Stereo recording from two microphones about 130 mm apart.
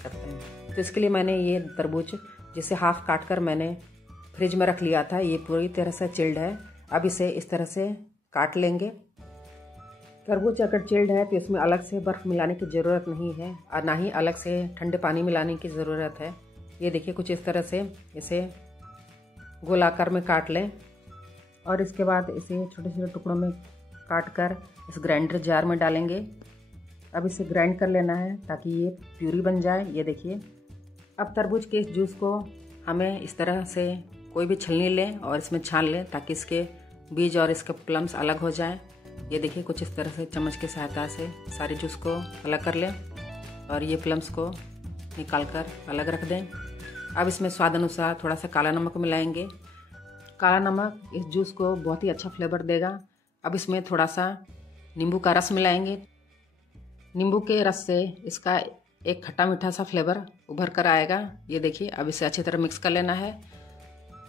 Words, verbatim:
सकते हैं। तो इसके लिए मैंने ये तरबूज जिसे हाफ काट कर मैंने फ्रिज में रख लिया था, ये पूरी तरह से चिल्ड है। अब इसे इस तरह से काट लेंगे। तरबूज अगर चिल्ड है तो इसमें अलग से बर्फ़ मिलाने की ज़रूरत नहीं है और ना ही अलग से ठंडे पानी मिलाने की ज़रूरत है। ये देखिए कुछ इस तरह से इसे गोलाकार में काट लें और इसके बाद इसे छोटे छोटे टुकड़ों में काट कर इस ग्राइंडर जार में डालेंगे। अब इसे ग्राइंड कर लेना है ताकि ये प्यूरी बन जाए। ये देखिए अब तरबूज के इस जूस को हमें इस तरह से कोई भी छलनी लें और इसमें छान लें ताकि इसके बीज और इसके प्लम्स अलग हो जाएं। ये देखिए कुछ इस तरह से चम्मच की सहायता से सारे जूस को अलग कर लें और ये प्लम्स को निकाल कर अलग रख दें। अब इसमें स्वाद अनुसार थोड़ा सा काला नमक मिलाएंगे। काला नमक इस जूस को बहुत ही अच्छा फ्लेवर देगा। अब इसमें थोड़ा सा नींबू का रस मिलाएंगे। नींबू के रस से इसका एक खट्टा मीठा सा फ्लेवर उभर कर आएगा। ये देखिए अब इसे अच्छी तरह मिक्स कर लेना है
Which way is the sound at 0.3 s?
Centre (ahead or behind).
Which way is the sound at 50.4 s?
25° left (ahead or behind).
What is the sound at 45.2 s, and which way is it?
Speech, 20° left (ahead or behind).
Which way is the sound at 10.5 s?
15° left (ahead or behind).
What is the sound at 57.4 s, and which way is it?
Speech, 20° left (ahead or behind).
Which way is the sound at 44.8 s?
Centre (ahead or behind).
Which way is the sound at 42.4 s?
20° left (ahead or behind).